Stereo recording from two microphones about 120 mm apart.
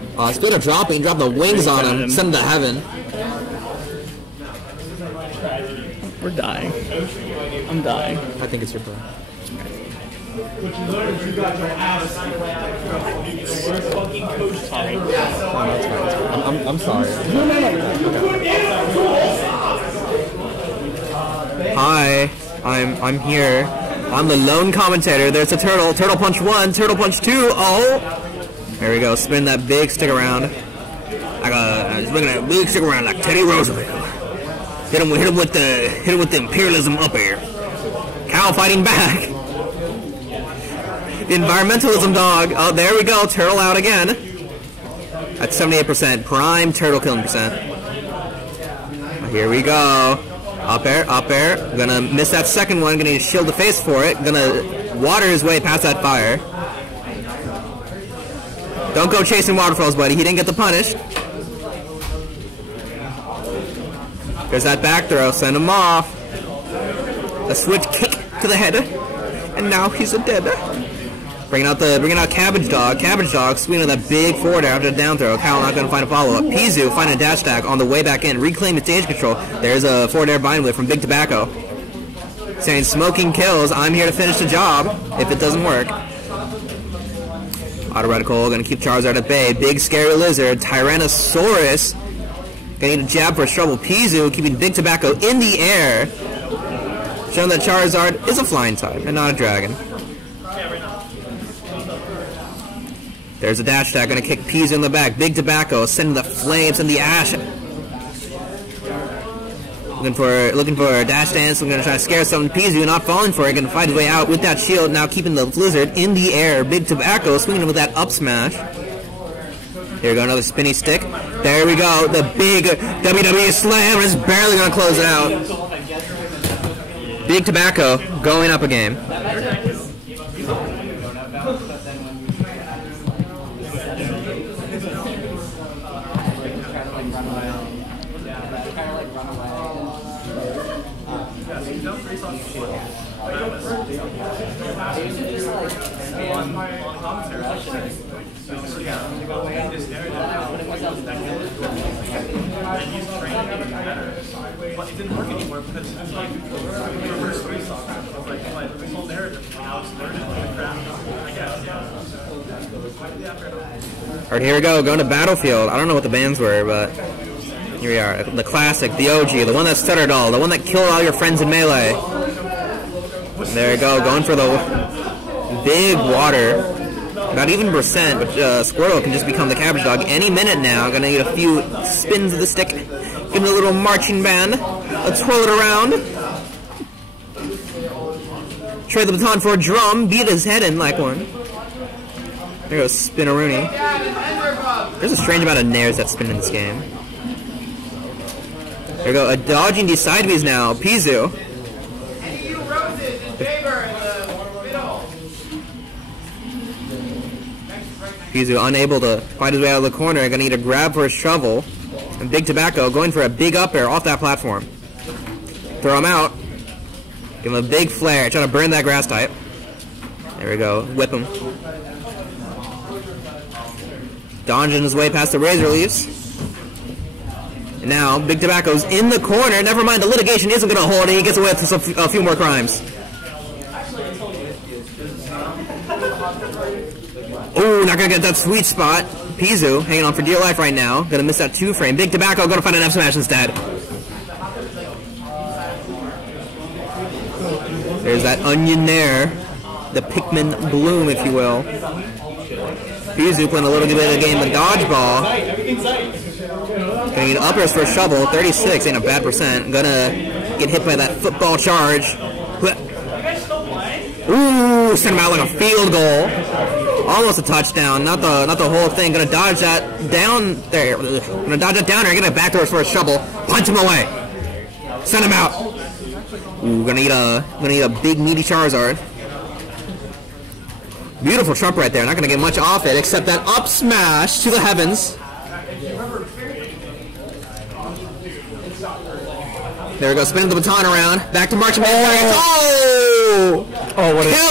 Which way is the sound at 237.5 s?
20° right (ahead or behind).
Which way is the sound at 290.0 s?
30° right (ahead or behind).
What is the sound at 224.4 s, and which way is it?
A man's voice, 20° right (ahead or behind).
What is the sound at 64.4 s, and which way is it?
A man's voice, 20° right (ahead or behind).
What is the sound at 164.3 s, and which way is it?
Speech, 10° right (ahead or behind).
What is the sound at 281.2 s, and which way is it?
A man's voice, 25° right (ahead or behind).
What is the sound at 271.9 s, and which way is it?
Speech, 15° right (ahead or behind).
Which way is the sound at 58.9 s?
20° right (ahead or behind).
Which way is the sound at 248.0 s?
20° right (ahead or behind).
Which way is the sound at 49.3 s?
20° right (ahead or behind).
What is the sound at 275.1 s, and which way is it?
Speech, 20° right (ahead or behind).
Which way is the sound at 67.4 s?
20° right (ahead or behind).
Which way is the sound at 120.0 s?
20° right (ahead or behind).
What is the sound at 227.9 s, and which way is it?
A man's voice, 20° right (ahead or behind).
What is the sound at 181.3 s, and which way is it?
A man's voice, 15° right (ahead or behind).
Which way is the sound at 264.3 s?
15° right (ahead or behind).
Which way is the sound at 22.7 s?
15° right (ahead or behind).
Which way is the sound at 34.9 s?
20° right (ahead or behind).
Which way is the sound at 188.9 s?
20° right (ahead or behind).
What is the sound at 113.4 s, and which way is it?
A man's voice, 20° right (ahead or behind).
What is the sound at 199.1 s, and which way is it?
A man's voice, 20° right (ahead or behind).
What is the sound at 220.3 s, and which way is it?
Speech, 15° right (ahead or behind).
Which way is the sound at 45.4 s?
20° right (ahead or behind).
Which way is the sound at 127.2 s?
5° right (ahead or behind).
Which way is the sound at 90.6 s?
20° right (ahead or behind).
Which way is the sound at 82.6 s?
20° right (ahead or behind).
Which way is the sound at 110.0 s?
20° right (ahead or behind).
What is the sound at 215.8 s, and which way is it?
A man's voice, 20° right (ahead or behind).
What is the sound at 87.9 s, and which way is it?
Speech, 20° right (ahead or behind).